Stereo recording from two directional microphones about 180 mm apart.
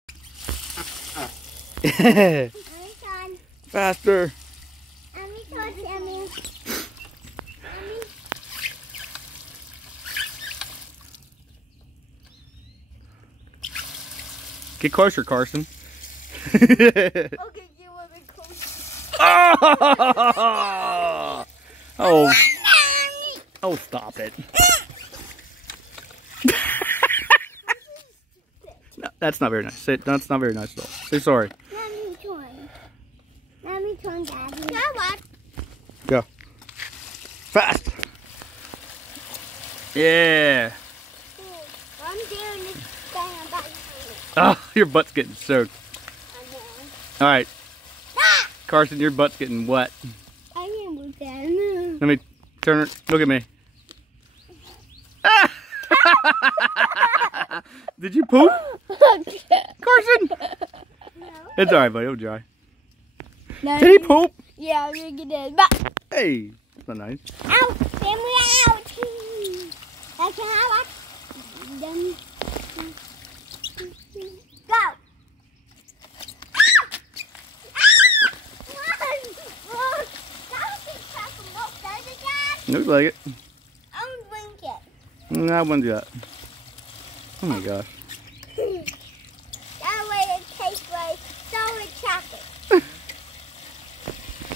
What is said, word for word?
Faster. Get closer, Carson. Okay, get a bit closer. Oh! Oh. Oh, stop it. No, that's not very nice. Sit. That's not very nice at all. Say sorry. Let me turn. Let me turn, Daddy. Go on. Go. Fast. Yeah. I'm doing this thing about you. Oh, your butt's getting soaked. All right. Ah! Carson, your butt's getting wet. I can't move that. Let me turn it. Look at me. Ah! Did you poop? Carson? No. It's all right, buddy. It'll dry. No, Did he poop? Yeah, I'm going to get it. But hey, that's not nice. Ow! Family out! That's how I done. Go! Looks like it. I won't drink it. No, I wouldn't do that. Oh my gosh. That way it tastes like solid chocolate.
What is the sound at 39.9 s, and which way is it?
Speech, 5° left (ahead or behind).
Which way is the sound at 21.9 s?
10° right (ahead or behind).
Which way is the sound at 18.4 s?
15° left (ahead or behind).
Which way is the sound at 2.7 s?
45° right (ahead or behind).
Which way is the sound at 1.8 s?
Centre (ahead or behind).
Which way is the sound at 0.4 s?
Centre (ahead or behind).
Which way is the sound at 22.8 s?
55° right (ahead or behind).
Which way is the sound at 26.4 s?
10° left (ahead or behind).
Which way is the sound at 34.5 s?
5° left (ahead or behind).